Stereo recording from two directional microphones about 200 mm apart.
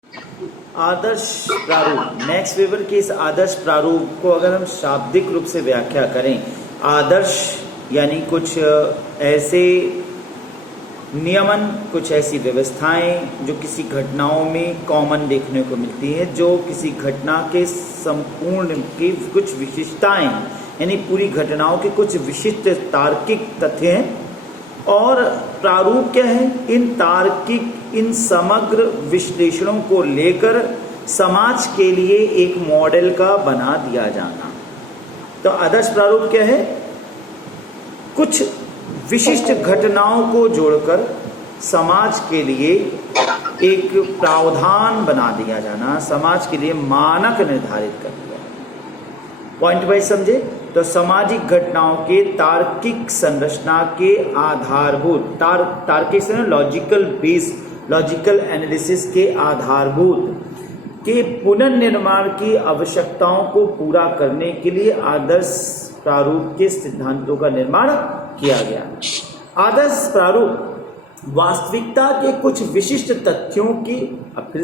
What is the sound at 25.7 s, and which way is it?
Speech, 10° left (ahead or behind).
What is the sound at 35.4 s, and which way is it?
Speech, 15° left (ahead or behind).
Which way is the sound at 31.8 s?
15° left (ahead or behind).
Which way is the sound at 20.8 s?
15° left (ahead or behind).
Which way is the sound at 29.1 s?
10° left (ahead or behind).